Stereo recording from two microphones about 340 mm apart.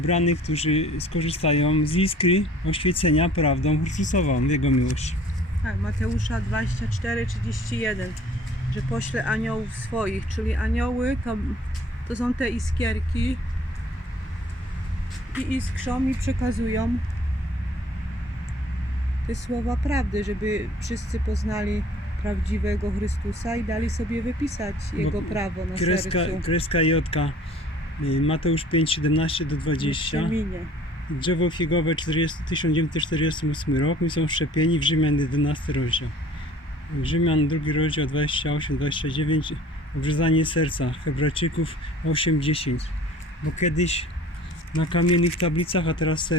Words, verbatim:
Branych, którzy skorzystają z iskry oświecenia prawdą Chrystusową, Jego miłość. Tak, Mateusza dwadzieścia cztery, trzydzieści jeden, że pośle aniołów swoich, czyli anioły to, to są te iskierki i iskrzą i przekazują te słowa prawdy, żeby wszyscy poznali prawdziwego Chrystusa i dali sobie wypisać Jego Bo prawo na kreska, sercu. Kreska Jotka, Mateusz pięć, siedemnaście do dwudziestu. Drzewo figowe tysiąc dziewięćset czterdziesty ósmy rok. My są szczepieni w Rzymian jedenasty rozdział. Rzymian drugi rozdział dwadzieścia osiem, dwadzieścia dziewięć. Obrzezanie serca Hebrajczyków osiem, dziesięć. Bo kiedyś na kamiennych tablicach, a teraz serce.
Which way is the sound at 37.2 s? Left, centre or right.
Left.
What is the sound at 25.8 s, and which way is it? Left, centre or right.
Speech, centre.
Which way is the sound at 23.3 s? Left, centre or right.
Centre.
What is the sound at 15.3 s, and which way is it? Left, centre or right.
Speech, centre.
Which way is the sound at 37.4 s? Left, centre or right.
Centre.